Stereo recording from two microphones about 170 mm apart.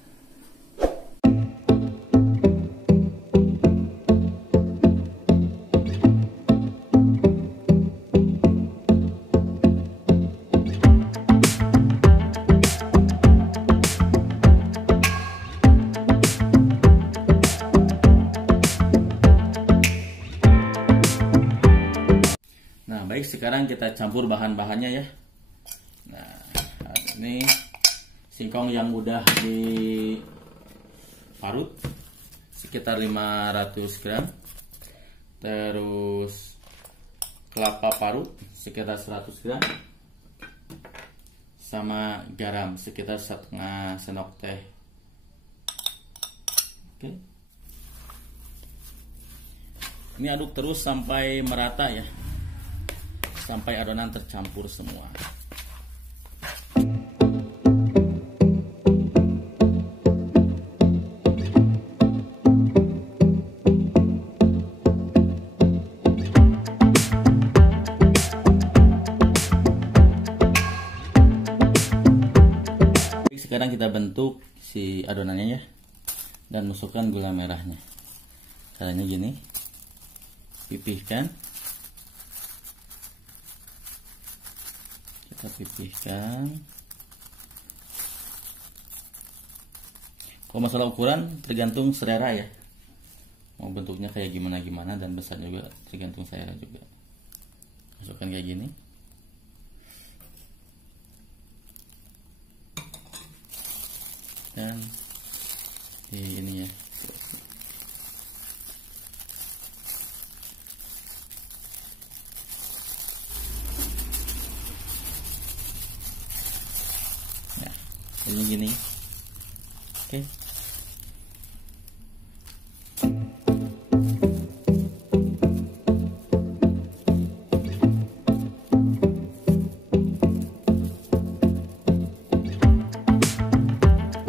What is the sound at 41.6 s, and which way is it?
Speech, 50° right (ahead or behind).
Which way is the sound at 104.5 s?
50° right (ahead or behind).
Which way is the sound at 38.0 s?
60° right (ahead or behind).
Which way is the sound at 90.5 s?
45° right (ahead or behind).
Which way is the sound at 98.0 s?
50° right (ahead or behind).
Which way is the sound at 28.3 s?
55° right (ahead or behind).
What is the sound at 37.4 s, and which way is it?
Cutlery, 60° right (ahead or behind).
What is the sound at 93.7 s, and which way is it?
Speech, 45° right (ahead or behind).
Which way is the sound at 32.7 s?
60° right (ahead or behind).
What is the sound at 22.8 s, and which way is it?
Speech, 60° right (ahead or behind).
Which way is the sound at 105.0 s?
30° right (ahead or behind).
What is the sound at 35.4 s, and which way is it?
Speech, 55° right (ahead or behind).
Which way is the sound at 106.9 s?
20° right (ahead or behind).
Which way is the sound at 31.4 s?
55° right (ahead or behind).